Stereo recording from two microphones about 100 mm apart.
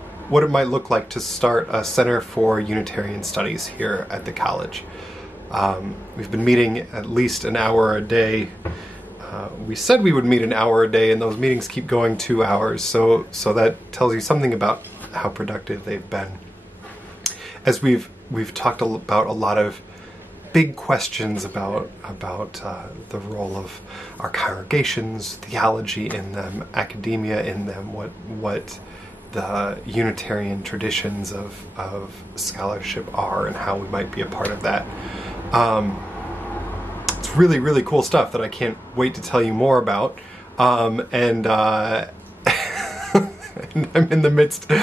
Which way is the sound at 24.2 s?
Centre (ahead or behind).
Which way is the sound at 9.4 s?
Centre (ahead or behind).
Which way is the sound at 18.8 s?
5° left (ahead or behind).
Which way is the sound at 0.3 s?
5° left (ahead or behind).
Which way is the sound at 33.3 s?
20° right (ahead or behind).